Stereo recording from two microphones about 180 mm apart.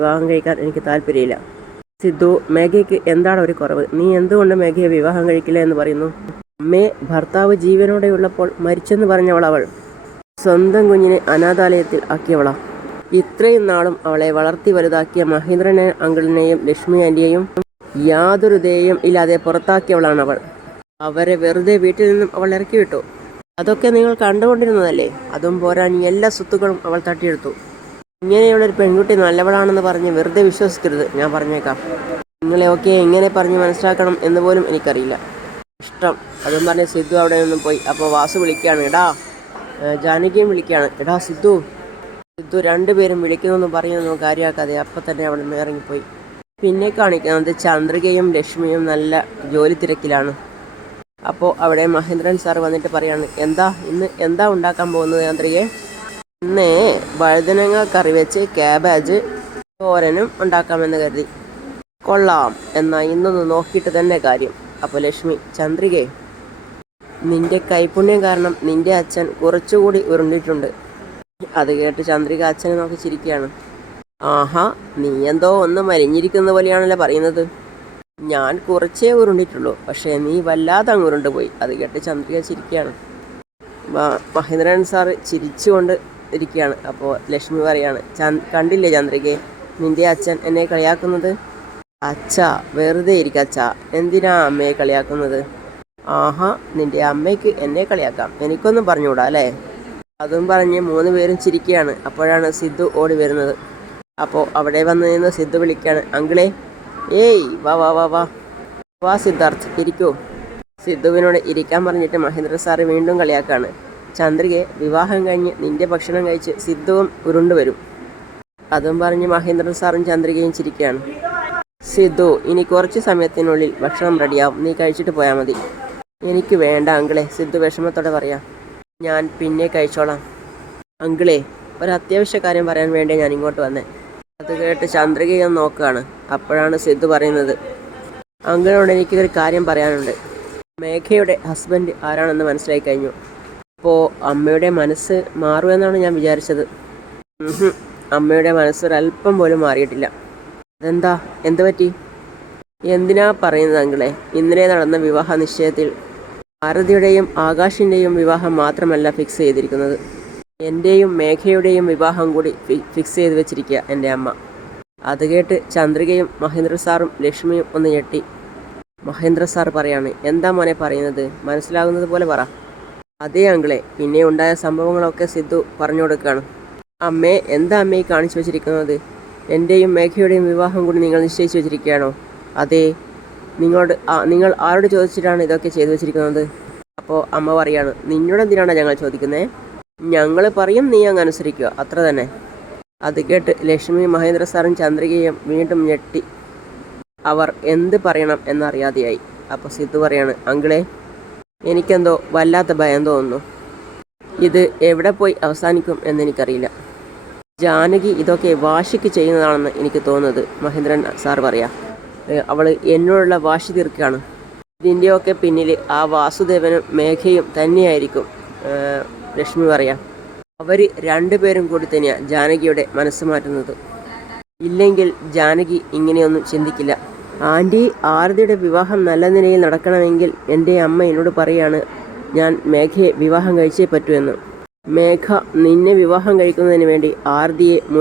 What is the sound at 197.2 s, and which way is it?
Speech, 20° right (ahead or behind).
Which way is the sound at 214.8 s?
25° right (ahead or behind).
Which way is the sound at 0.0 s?
15° right (ahead or behind).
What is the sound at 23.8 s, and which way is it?
Speech, 25° right (ahead or behind).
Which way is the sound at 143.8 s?
25° right (ahead or behind).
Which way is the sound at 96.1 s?
20° right (ahead or behind).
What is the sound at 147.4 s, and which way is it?
Speech, 10° right (ahead or behind).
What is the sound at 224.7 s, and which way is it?
Speech, 25° right (ahead or behind).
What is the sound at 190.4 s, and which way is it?
Speech, 20° right (ahead or behind).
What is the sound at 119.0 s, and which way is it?
Speech, 20° right (ahead or behind).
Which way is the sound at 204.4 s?
20° right (ahead or behind).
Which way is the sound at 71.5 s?
25° right (ahead or behind).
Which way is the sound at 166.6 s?
20° right (ahead or behind).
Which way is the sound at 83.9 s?
20° right (ahead or behind).